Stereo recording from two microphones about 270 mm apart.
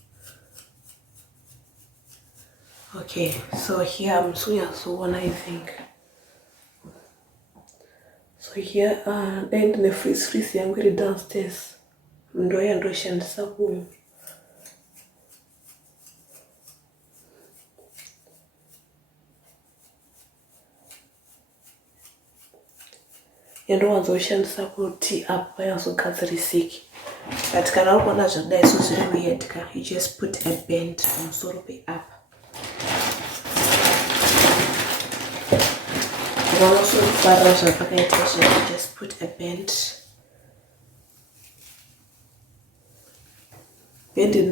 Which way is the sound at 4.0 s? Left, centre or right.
Centre.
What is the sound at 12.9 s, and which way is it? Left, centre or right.
Speech, centre.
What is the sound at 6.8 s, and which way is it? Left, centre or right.
Dog, centre.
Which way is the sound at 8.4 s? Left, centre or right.
Centre.